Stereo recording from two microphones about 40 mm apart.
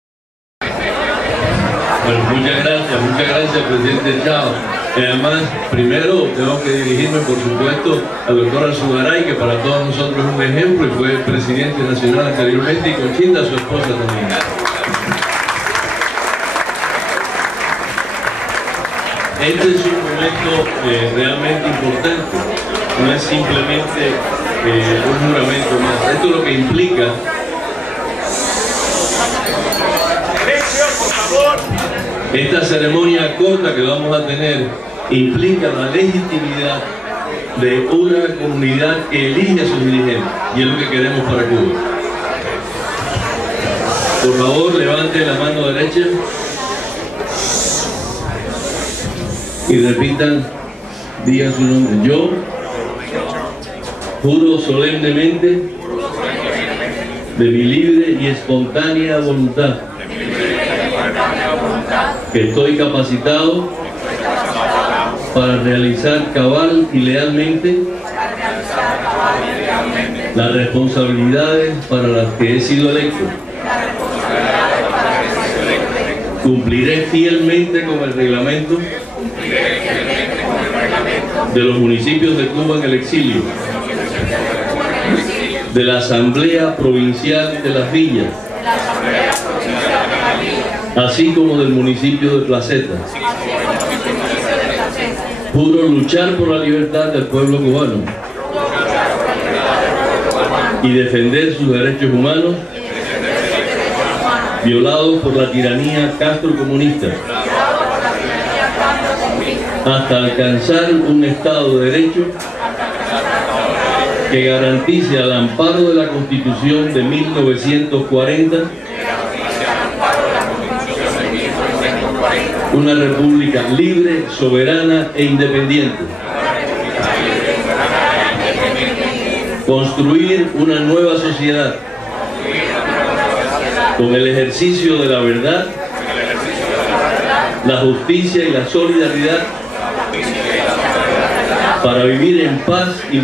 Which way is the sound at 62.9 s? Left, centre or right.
Centre.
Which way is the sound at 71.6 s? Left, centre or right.
Centre.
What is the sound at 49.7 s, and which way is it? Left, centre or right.
Speech, centre.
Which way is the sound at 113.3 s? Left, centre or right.
Centre.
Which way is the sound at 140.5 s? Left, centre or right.
Centre.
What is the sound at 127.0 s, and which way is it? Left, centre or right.
Chatter, centre.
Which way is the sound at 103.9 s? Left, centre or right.
Centre.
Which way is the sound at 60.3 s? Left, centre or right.
Centre.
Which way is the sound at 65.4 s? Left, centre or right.
Centre.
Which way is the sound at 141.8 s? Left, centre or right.
Centre.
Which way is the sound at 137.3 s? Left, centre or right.
Centre.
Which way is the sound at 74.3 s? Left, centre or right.
Centre.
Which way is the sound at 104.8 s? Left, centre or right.
Right.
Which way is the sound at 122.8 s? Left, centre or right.
Centre.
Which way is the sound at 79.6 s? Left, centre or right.
Centre.